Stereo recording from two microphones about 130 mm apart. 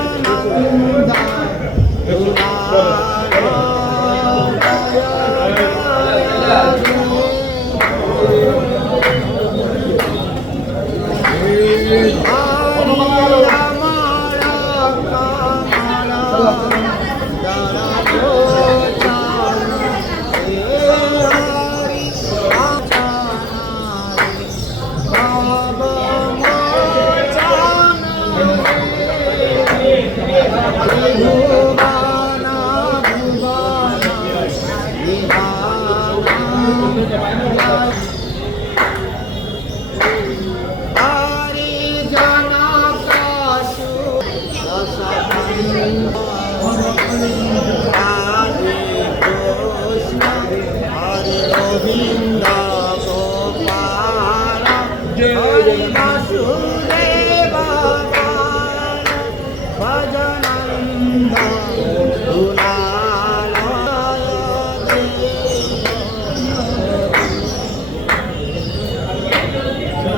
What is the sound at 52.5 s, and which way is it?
Music, 20° left (ahead or behind).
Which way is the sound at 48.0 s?
20° left (ahead or behind).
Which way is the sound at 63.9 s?
25° left (ahead or behind).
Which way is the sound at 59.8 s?
20° left (ahead or behind).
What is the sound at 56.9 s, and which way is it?
Singing, 20° left (ahead or behind).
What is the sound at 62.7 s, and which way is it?
Music, 20° left (ahead or behind).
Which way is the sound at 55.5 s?
20° left (ahead or behind).